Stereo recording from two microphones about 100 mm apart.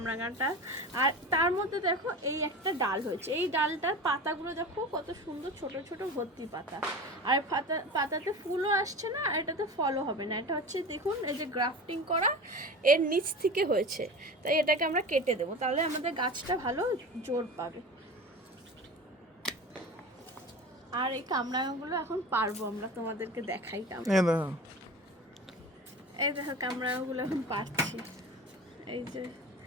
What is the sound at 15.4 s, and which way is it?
A woman's voice, 90° right.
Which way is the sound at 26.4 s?
40° right (ahead or behind).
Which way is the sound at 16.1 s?
50° right (ahead or behind).